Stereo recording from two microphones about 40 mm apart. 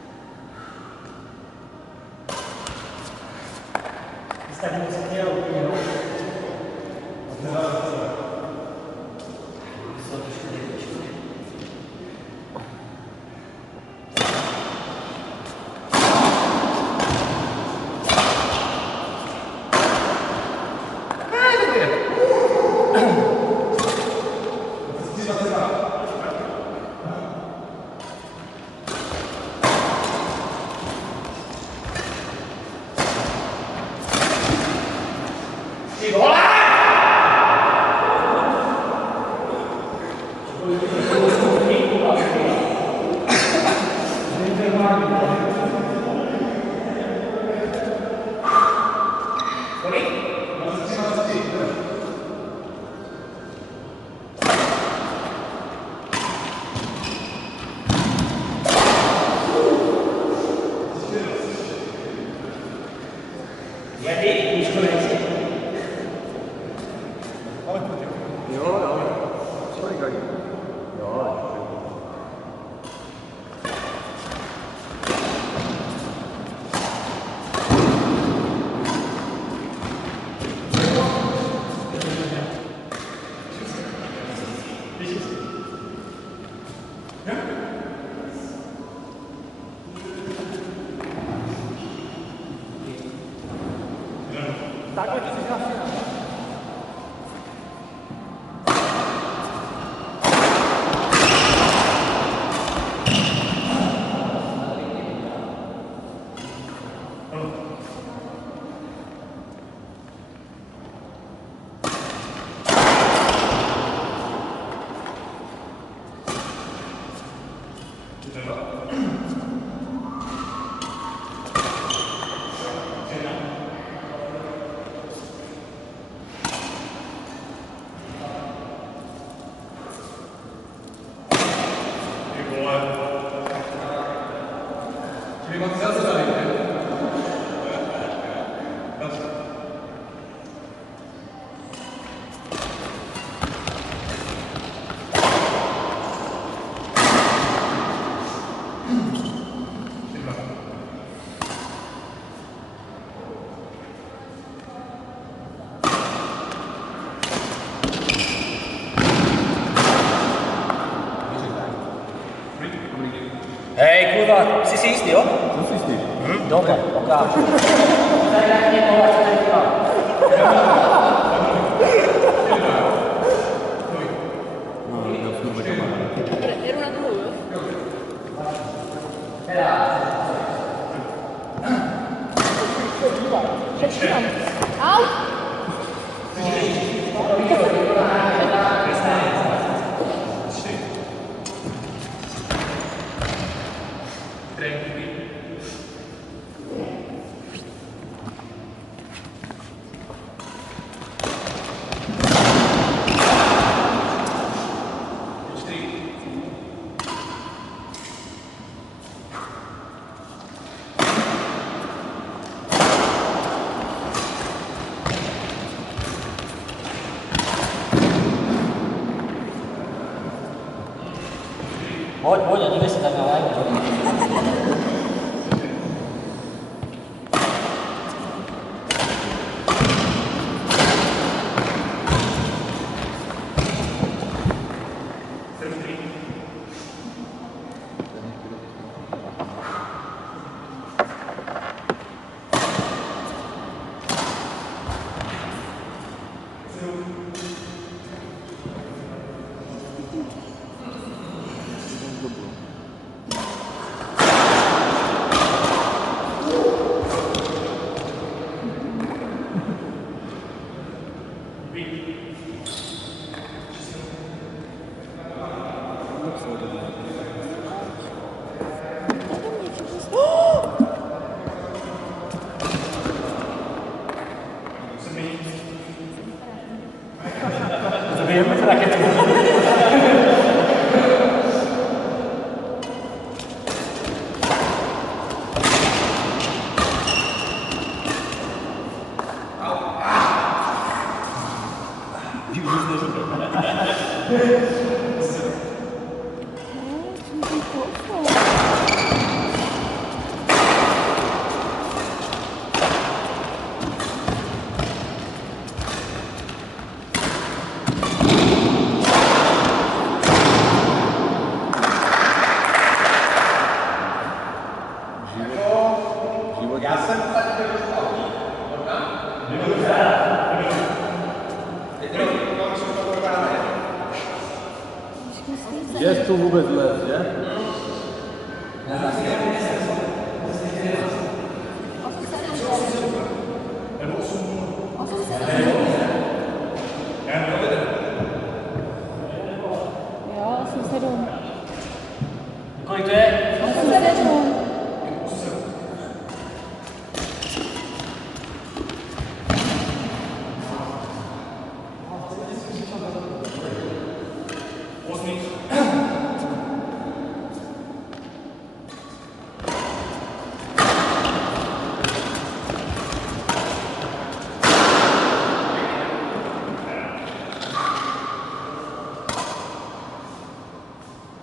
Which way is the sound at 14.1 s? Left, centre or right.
Centre.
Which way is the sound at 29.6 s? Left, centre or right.
Centre.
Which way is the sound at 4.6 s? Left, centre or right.
Centre.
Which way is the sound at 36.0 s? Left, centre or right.
Centre.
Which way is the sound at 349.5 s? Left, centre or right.
Centre.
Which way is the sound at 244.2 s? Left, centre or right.
Centre.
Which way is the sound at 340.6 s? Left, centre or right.
Right.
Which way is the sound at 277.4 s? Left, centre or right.
Left.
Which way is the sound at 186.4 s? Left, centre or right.
Centre.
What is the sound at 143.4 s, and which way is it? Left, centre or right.
Music, left.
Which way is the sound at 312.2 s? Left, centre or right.
Centre.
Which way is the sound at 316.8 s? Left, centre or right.
Centre.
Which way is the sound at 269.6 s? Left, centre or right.
Right.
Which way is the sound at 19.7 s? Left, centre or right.
Centre.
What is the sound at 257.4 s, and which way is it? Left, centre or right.
Thump, centre.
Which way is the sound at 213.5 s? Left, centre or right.
Centre.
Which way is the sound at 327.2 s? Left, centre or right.
Centre.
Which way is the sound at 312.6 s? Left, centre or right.
Centre.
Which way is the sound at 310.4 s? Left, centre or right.
Centre.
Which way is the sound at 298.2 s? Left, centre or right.
Centre.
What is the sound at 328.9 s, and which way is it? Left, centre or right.
A man's voice, centre.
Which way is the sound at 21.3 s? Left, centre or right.
Left.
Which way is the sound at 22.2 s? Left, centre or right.
Left.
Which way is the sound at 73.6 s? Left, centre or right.
Centre.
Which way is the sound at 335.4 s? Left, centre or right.
Centre.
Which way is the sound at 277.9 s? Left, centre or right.
Centre.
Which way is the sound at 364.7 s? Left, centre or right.
Centre.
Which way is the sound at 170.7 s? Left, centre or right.
Centre.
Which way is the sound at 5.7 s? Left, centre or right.
Centre.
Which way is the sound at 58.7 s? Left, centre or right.
Centre.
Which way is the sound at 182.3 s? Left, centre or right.
Centre.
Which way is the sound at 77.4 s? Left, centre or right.
Left.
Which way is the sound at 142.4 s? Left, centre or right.
Centre.